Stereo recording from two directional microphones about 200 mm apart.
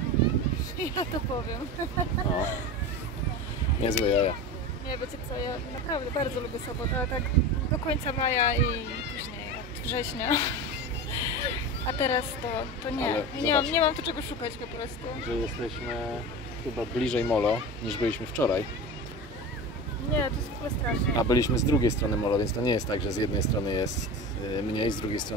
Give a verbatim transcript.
Ja to powiem. No. Niezłe jaja. Nie, wiecie co, ja naprawdę bardzo lubię sobotę, ale tak do końca maja i później od września. A teraz to, to nie, nie mam, nie mam tu czego szukać po prostu. Że jesteśmy chyba bliżej molo niż byliśmy wczoraj. Nie, to jest w ogóle strasznie. A byliśmy z drugiej strony molo, więc to nie jest tak, że z jednej strony jest mniej, z drugiej strony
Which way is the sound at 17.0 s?
5° left (ahead or behind).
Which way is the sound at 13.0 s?
10° left (ahead or behind).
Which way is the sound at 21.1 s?
15° left (ahead or behind).